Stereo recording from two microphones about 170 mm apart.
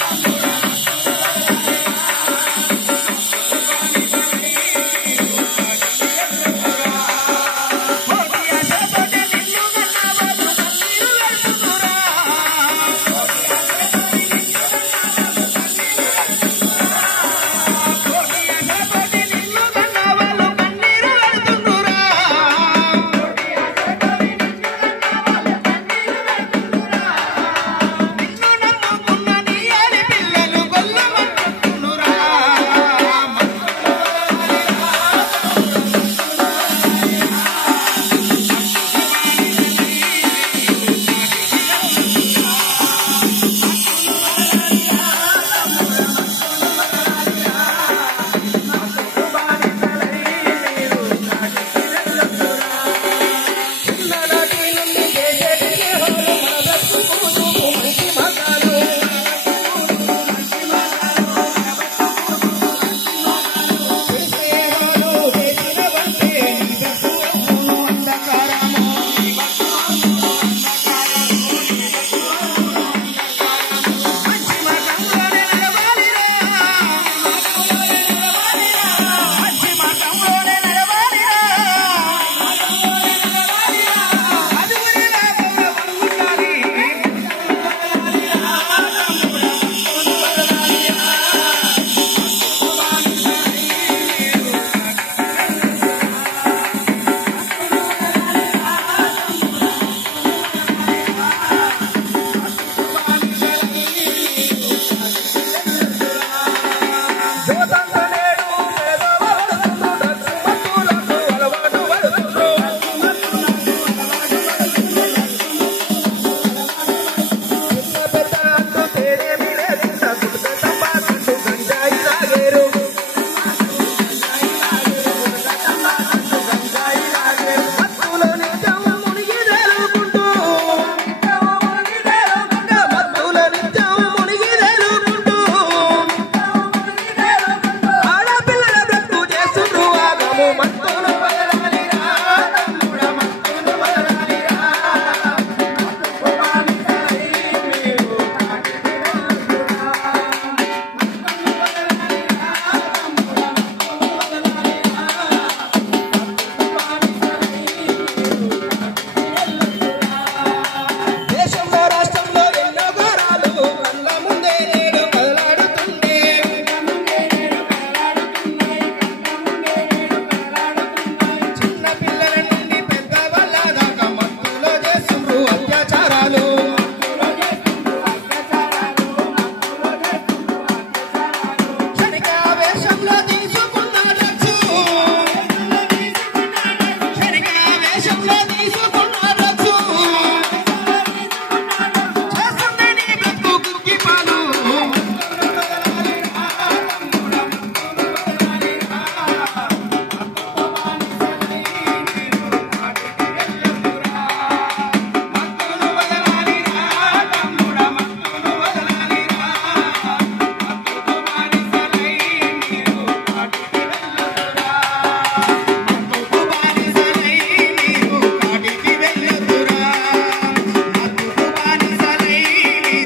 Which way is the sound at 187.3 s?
50° right (ahead or behind).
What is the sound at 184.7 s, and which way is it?
Music, 40° right (ahead or behind).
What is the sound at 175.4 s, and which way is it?
Music, 30° right (ahead or behind).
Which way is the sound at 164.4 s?
35° right (ahead or behind).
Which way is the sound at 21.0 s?
40° right (ahead or behind).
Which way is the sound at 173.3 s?
30° right (ahead or behind).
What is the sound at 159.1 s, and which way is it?
Music, 20° left (ahead or behind).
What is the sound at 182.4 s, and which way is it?
Music, 30° right (ahead or behind).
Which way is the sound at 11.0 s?
30° right (ahead or behind).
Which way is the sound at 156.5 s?
25° left (ahead or behind).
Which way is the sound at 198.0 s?
60° left (ahead or behind).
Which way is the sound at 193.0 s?
5° right (ahead or behind).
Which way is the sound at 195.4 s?
55° left (ahead or behind).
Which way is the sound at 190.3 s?
5° left (ahead or behind).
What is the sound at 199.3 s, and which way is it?
Music, 45° left (ahead or behind).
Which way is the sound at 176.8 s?
10° left (ahead or behind).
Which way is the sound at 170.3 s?
10° left (ahead or behind).